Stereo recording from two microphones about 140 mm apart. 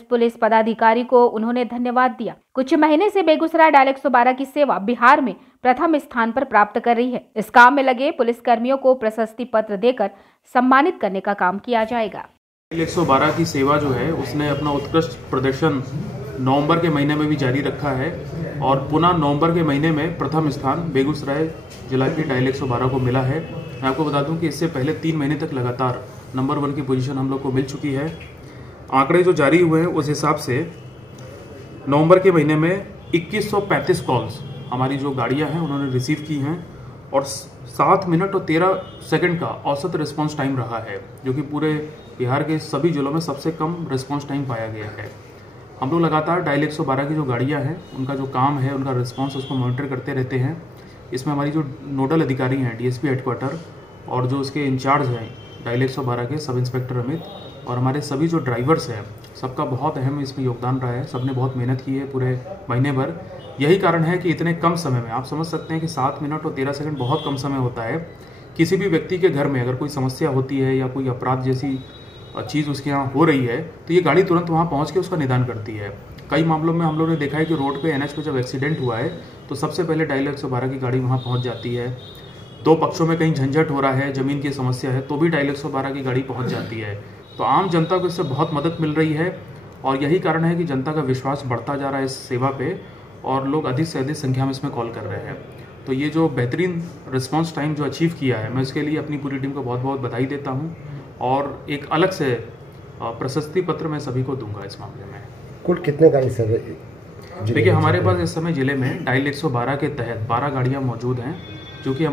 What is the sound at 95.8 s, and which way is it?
Speech, 10° right (ahead or behind).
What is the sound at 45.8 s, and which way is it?
A man's voice, 10° right (ahead or behind).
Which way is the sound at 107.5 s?
10° right (ahead or behind).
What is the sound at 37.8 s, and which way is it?
Speech, 10° right (ahead or behind).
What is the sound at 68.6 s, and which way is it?
A man's voice, 5° right (ahead or behind).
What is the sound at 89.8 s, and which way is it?
Speech, 10° right (ahead or behind).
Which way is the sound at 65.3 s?
20° right (ahead or behind).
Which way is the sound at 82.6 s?
10° right (ahead or behind).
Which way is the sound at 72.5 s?
5° right (ahead or behind).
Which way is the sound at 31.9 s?
10° right (ahead or behind).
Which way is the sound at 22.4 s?
15° right (ahead or behind).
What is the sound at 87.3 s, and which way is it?
A man's voice, 10° right (ahead or behind).